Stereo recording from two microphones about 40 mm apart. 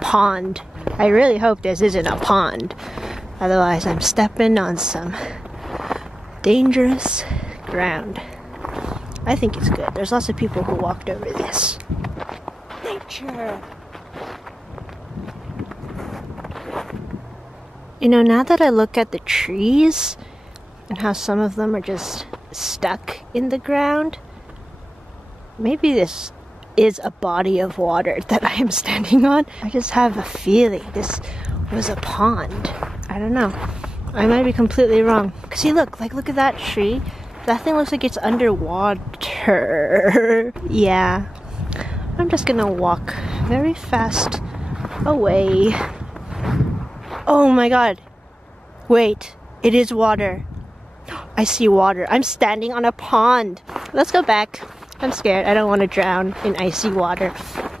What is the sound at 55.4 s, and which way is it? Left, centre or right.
Speech, centre.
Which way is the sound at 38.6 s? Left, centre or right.
Centre.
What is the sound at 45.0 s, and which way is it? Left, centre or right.
Speech, right.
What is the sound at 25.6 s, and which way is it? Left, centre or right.
Speech, centre.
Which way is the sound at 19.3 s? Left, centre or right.
Centre.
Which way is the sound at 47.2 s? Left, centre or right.
Right.